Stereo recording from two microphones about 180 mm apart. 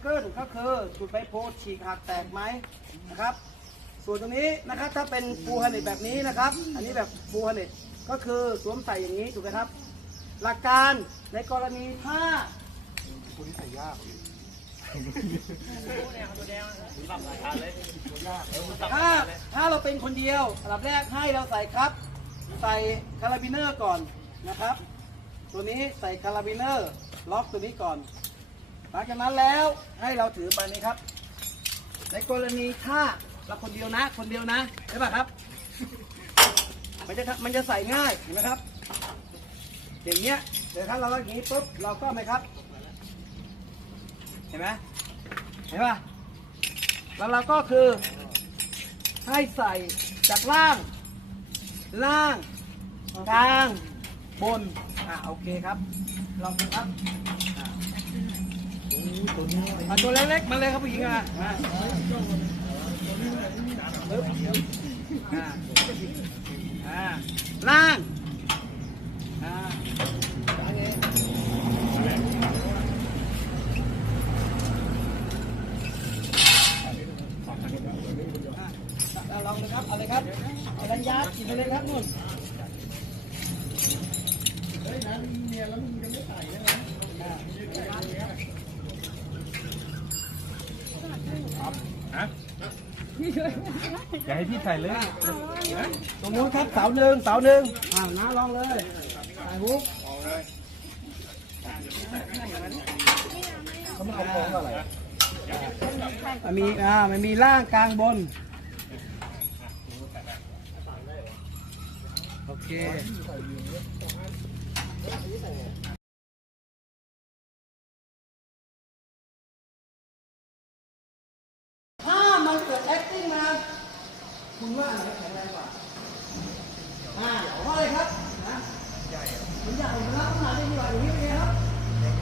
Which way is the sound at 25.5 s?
20° right (ahead or behind).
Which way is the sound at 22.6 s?
25° right (ahead or behind).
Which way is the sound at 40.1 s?
10° left (ahead or behind).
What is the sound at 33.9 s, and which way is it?
A woman's voice, centre (ahead or behind).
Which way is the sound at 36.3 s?
Centre (ahead or behind).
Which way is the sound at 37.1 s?
Centre (ahead or behind).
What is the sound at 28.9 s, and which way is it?
Speech, 10° right (ahead or behind).